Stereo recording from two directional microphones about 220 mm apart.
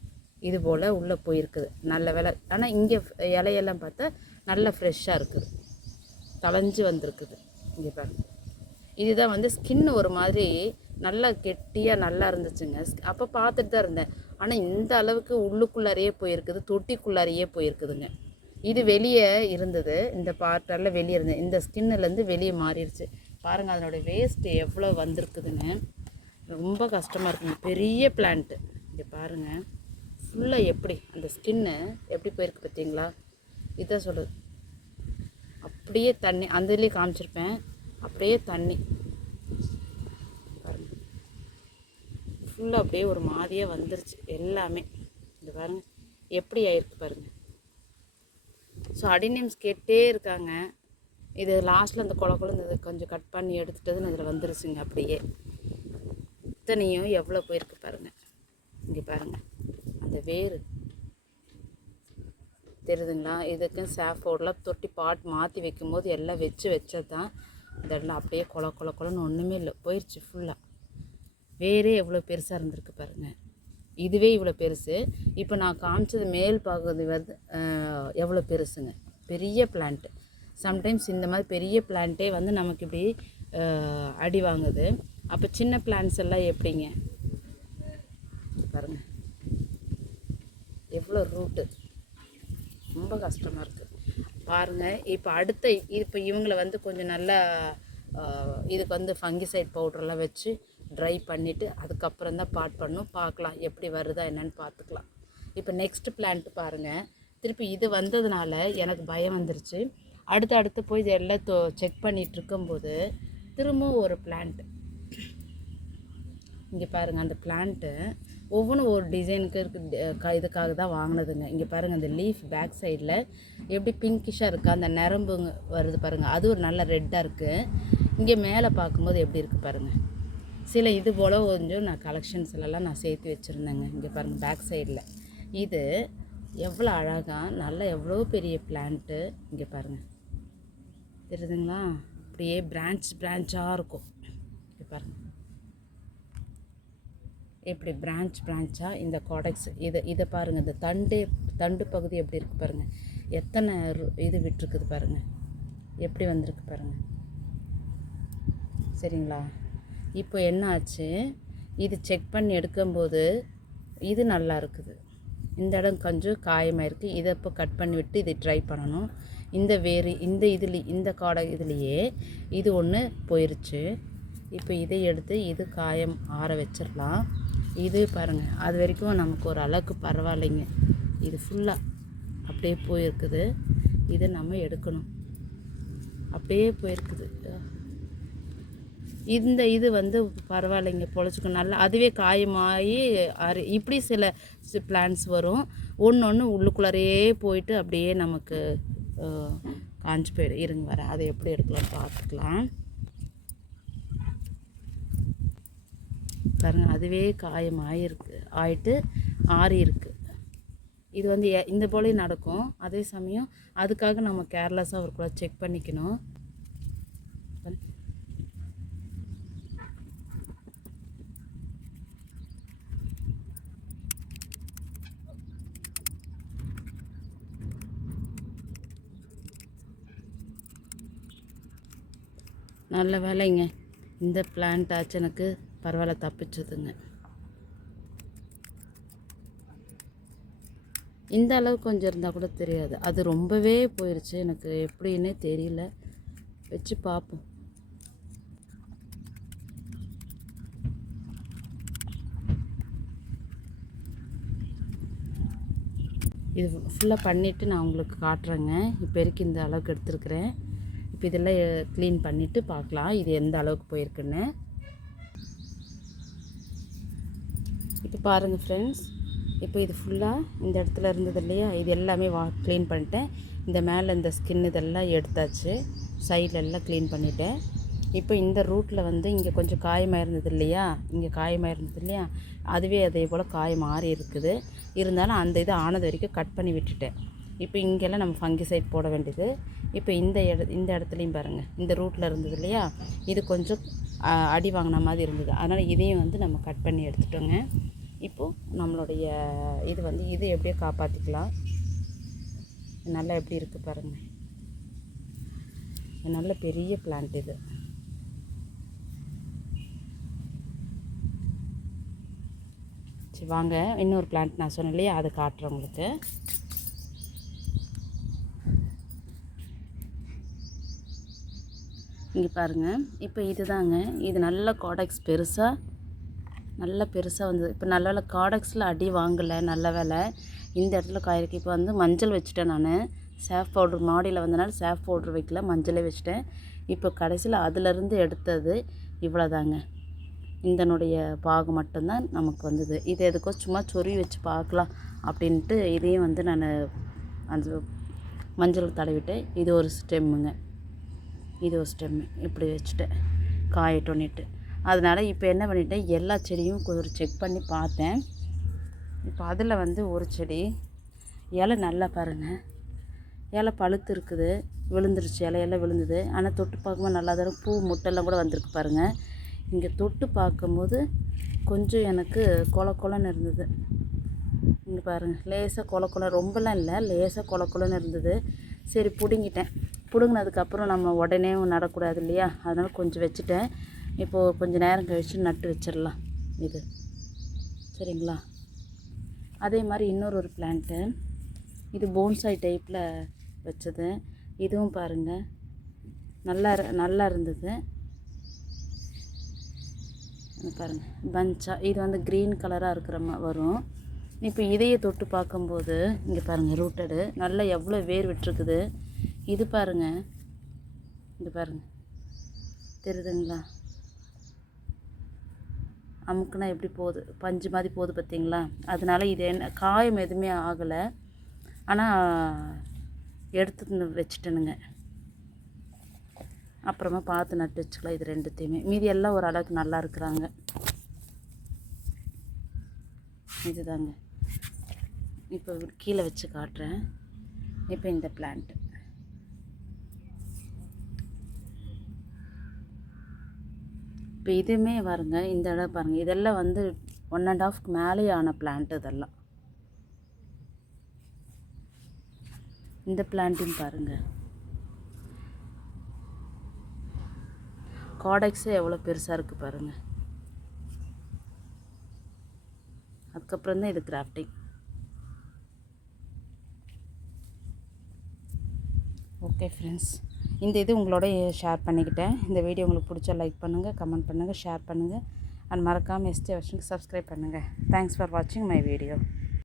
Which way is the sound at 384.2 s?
Centre (ahead or behind).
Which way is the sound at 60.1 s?
25° left (ahead or behind).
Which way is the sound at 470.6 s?
Centre (ahead or behind).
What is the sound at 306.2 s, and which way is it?
Speech, 20° left (ahead or behind).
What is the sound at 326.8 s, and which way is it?
Speech, centre (ahead or behind).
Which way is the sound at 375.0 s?
5° left (ahead or behind).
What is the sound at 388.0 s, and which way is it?
A woman's voice, 5° left (ahead or behind).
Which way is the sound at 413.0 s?
Centre (ahead or behind).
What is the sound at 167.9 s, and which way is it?
Speech, 20° left (ahead or behind).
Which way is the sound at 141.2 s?
25° left (ahead or behind).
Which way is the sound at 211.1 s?
30° left (ahead or behind).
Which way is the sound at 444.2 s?
Centre (ahead or behind).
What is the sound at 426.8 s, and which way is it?
Speech, centre (ahead or behind).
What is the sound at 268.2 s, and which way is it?
Speech, 15° left (ahead or behind).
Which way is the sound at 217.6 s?
30° left (ahead or behind).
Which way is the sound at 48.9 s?
35° left (ahead or behind).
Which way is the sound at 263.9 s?
15° left (ahead or behind).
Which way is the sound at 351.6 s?
Centre (ahead or behind).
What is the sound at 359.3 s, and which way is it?
A woman's voice, centre (ahead or behind).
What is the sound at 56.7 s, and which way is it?
Speech, 40° left (ahead or behind).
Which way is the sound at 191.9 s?
30° left (ahead or behind).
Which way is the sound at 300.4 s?
15° left (ahead or behind).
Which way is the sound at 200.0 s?
30° left (ahead or behind).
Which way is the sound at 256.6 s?
25° left (ahead or behind).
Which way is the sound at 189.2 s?
30° left (ahead or behind).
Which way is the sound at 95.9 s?
35° left (ahead or behind).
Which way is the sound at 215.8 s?
30° left (ahead or behind).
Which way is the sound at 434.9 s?
10° left (ahead or behind).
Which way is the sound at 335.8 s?
5° left (ahead or behind).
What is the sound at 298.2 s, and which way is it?
Speech, 25° left (ahead or behind).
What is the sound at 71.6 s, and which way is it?
Speech, 30° left (ahead or behind).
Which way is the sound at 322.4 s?
Centre (ahead or behind).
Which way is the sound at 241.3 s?
20° left (ahead or behind).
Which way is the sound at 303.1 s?
15° left (ahead or behind).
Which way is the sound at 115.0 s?
40° left (ahead or behind).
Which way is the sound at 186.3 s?
30° left (ahead or behind).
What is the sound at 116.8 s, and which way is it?
Speech, 25° left (ahead or behind).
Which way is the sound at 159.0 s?
15° left (ahead or behind).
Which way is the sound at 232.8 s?
25° left (ahead or behind).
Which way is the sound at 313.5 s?
20° left (ahead or behind).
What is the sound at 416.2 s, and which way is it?
Speech, 5° left (ahead or behind).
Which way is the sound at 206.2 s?
30° left (ahead or behind).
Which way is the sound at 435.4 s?
5° left (ahead or behind).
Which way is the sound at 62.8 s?
20° left (ahead or behind).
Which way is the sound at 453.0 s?
5° right (ahead or behind).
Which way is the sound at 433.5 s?
10° right (ahead or behind).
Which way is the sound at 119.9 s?
20° left (ahead or behind).